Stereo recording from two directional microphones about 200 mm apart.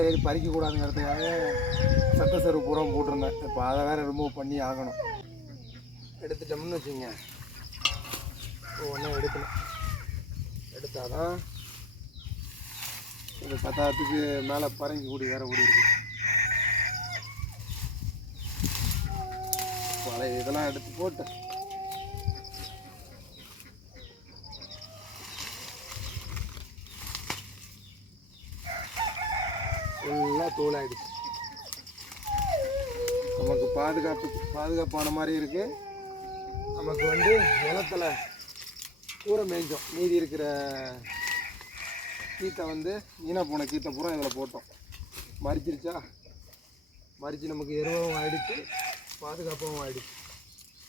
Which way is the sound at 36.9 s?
35° right (ahead or behind).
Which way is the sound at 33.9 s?
10° right (ahead or behind).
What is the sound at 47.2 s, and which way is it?
Speech, centre (ahead or behind).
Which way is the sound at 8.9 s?
5° right (ahead or behind).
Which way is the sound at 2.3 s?
5° right (ahead or behind).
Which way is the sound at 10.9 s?
5° right (ahead or behind).